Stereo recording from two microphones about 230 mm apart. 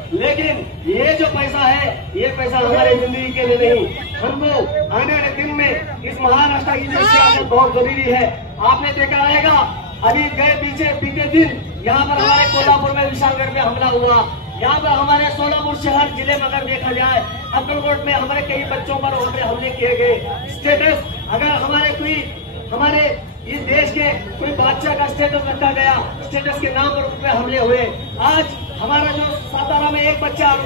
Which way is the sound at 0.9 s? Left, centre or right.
Left.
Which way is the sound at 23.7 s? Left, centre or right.
Left.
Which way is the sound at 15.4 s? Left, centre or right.
Left.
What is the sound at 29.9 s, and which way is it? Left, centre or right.
Speech, left.